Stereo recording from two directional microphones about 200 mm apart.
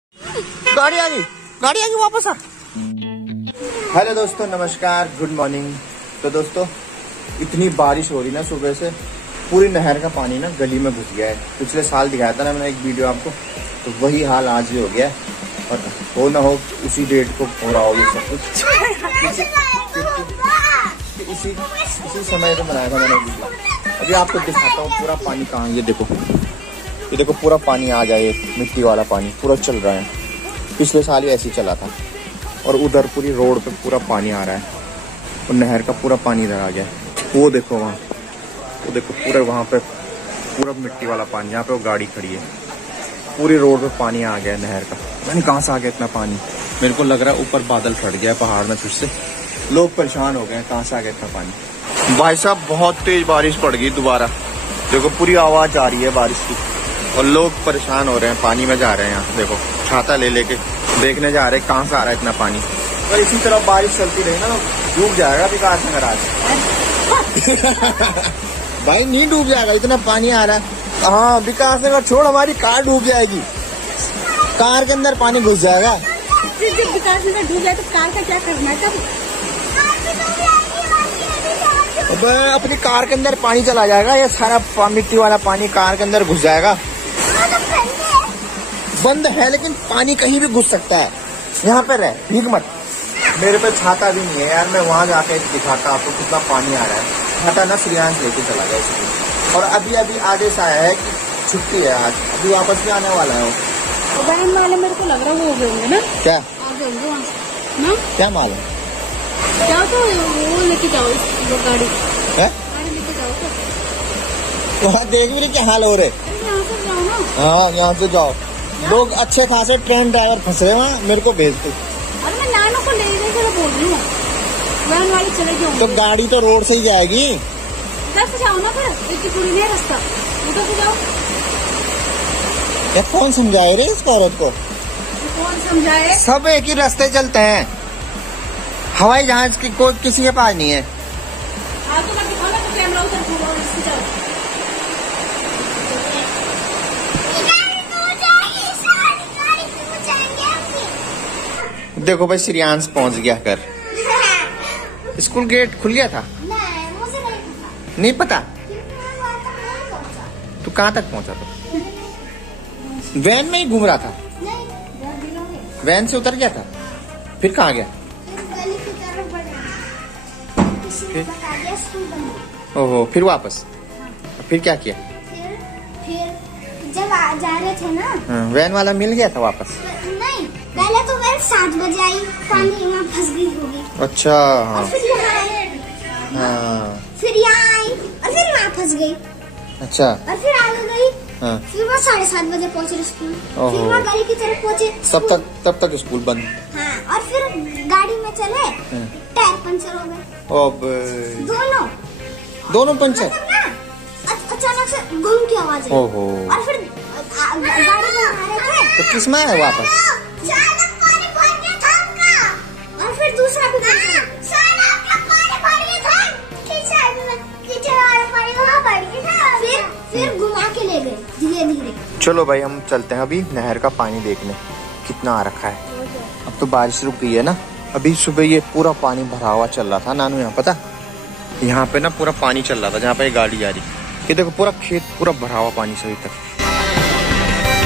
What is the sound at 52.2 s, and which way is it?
Speech, centre (ahead or behind).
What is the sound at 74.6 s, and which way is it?
Speech, 20° left (ahead or behind).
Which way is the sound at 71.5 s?
15° left (ahead or behind).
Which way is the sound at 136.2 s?
10° left (ahead or behind).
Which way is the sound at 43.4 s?
5° left (ahead or behind).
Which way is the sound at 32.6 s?
15° left (ahead or behind).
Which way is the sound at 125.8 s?
35° left (ahead or behind).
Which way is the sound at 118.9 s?
30° left (ahead or behind).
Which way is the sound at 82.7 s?
10° left (ahead or behind).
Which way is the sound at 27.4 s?
15° left (ahead or behind).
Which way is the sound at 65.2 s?
10° left (ahead or behind).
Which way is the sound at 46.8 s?
30° left (ahead or behind).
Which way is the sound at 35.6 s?
15° left (ahead or behind).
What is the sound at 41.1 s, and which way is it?
Speech, 5° left (ahead or behind).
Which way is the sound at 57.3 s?
Centre (ahead or behind).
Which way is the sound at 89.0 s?
25° left (ahead or behind).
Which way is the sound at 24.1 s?
15° left (ahead or behind).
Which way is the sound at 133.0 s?
35° left (ahead or behind).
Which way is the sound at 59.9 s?
5° left (ahead or behind).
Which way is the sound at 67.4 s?
30° left (ahead or behind).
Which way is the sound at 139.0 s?
5° left (ahead or behind).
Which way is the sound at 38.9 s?
10° left (ahead or behind).